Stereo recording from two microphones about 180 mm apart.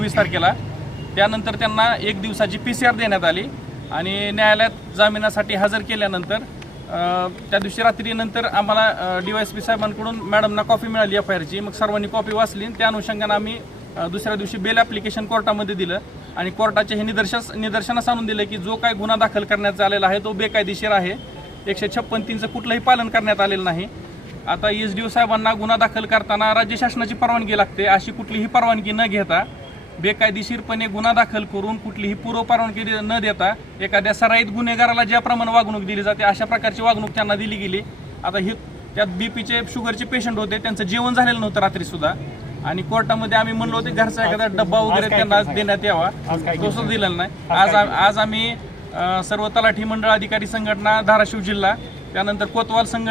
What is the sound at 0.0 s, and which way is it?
Speech, centre (ahead or behind).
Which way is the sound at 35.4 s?
Centre (ahead or behind).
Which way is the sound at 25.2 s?
Centre (ahead or behind).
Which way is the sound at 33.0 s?
25° left (ahead or behind).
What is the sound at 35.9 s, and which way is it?
Speech, centre (ahead or behind).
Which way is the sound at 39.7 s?
5° left (ahead or behind).